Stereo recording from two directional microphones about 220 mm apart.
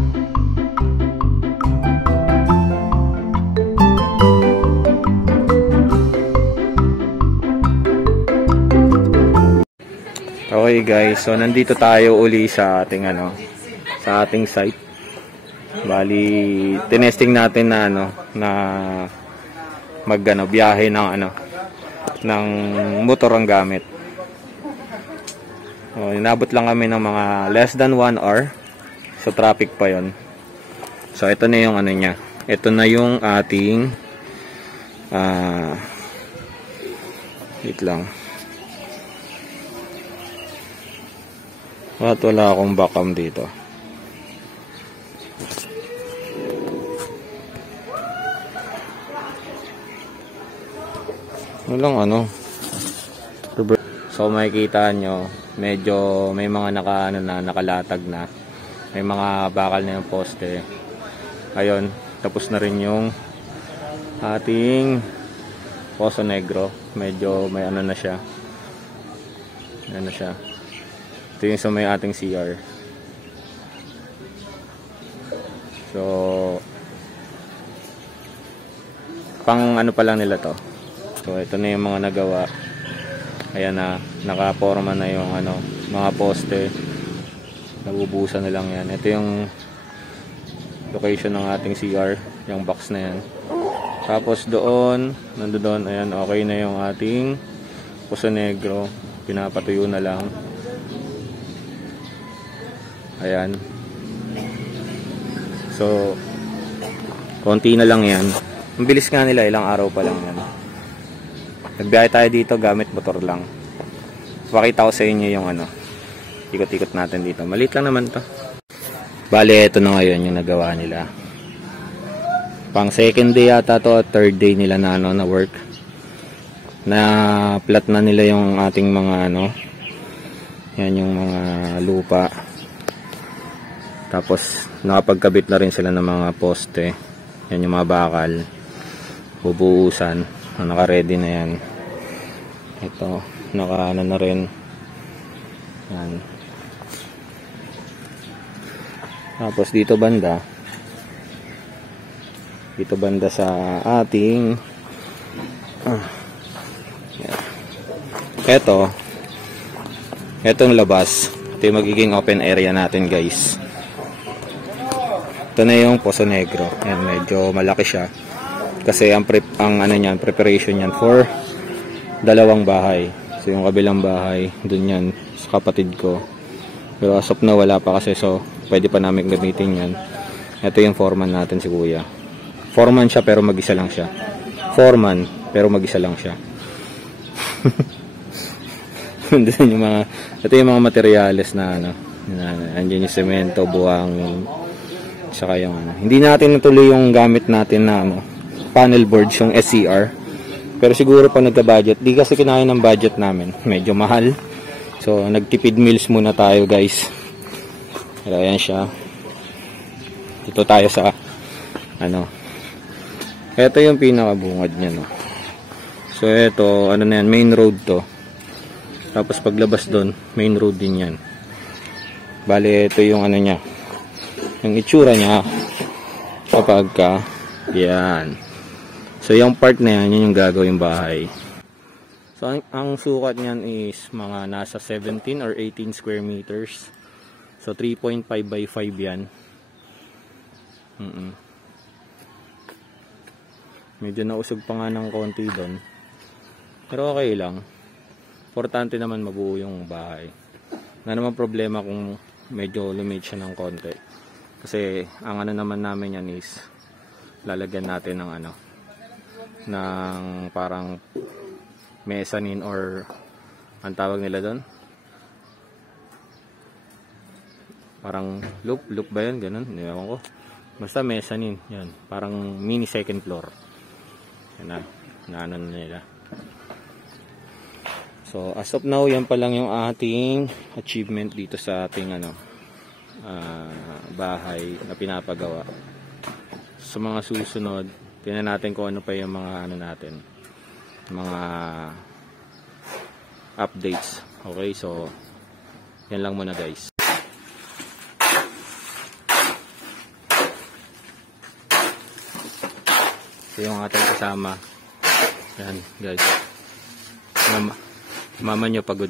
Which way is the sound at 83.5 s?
Centre (ahead or behind).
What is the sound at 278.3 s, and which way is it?
A man's voice, 10° left (ahead or behind).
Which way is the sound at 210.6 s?
5° left (ahead or behind).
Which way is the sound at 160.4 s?
10° left (ahead or behind).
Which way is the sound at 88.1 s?
Centre (ahead or behind).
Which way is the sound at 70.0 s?
Centre (ahead or behind).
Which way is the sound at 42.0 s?
Centre (ahead or behind).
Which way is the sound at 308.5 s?
Centre (ahead or behind).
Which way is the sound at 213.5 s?
5° left (ahead or behind).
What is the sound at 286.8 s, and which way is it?
A man's voice, centre (ahead or behind).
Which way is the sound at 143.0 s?
Centre (ahead or behind).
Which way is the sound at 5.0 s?
Centre (ahead or behind).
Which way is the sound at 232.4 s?
10° left (ahead or behind).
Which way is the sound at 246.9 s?
5° left (ahead or behind).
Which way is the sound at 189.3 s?
5° left (ahead or behind).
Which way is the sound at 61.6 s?
5° left (ahead or behind).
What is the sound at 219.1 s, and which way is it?
Speech, centre (ahead or behind).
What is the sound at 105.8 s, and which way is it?
Speech, 5° left (ahead or behind).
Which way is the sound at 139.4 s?
5° left (ahead or behind).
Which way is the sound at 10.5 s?
5° left (ahead or behind).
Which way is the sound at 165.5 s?
Centre (ahead or behind).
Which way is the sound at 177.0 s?
Centre (ahead or behind).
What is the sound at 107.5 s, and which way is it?
A man's voice, 5° left (ahead or behind).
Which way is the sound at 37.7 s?
5° right (ahead or behind).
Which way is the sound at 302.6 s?
25° left (ahead or behind).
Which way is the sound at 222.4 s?
Centre (ahead or behind).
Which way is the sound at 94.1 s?
Centre (ahead or behind).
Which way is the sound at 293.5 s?
5° left (ahead or behind).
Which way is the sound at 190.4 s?
Centre (ahead or behind).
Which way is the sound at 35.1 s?
10° left (ahead or behind).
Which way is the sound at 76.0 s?
5° left (ahead or behind).